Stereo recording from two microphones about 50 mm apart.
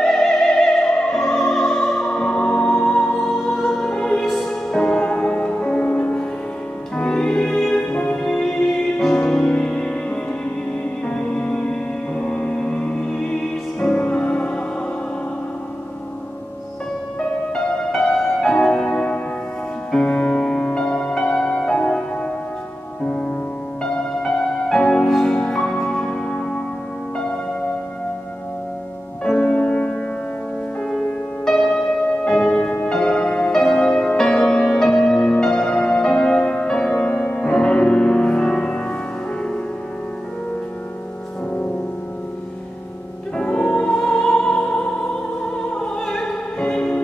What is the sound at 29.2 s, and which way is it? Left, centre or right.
Music, centre.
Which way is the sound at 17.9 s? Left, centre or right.
Centre.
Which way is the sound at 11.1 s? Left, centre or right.
Centre.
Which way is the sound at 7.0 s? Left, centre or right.
Centre.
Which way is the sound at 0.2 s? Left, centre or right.
Centre.